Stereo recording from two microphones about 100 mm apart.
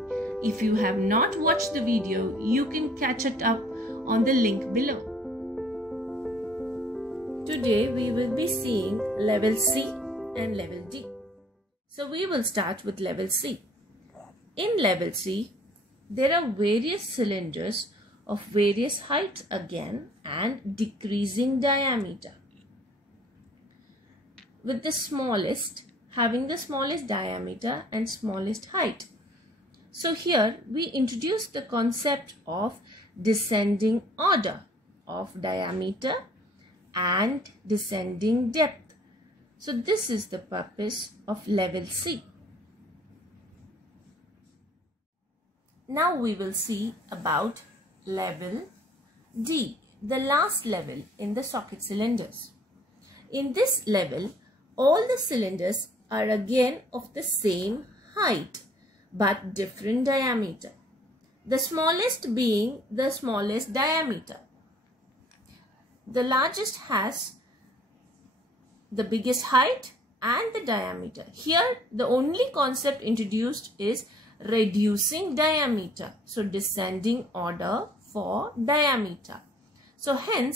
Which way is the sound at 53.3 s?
40° right (ahead or behind).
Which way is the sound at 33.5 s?
55° right (ahead or behind).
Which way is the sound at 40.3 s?
45° right (ahead or behind).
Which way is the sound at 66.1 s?
40° right (ahead or behind).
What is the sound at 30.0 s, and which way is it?
A woman's voice, 45° right (ahead or behind).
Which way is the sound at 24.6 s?
50° right (ahead or behind).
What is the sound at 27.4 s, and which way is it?
Speech, 40° right (ahead or behind).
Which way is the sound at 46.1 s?
30° right (ahead or behind).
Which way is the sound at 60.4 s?
40° right (ahead or behind).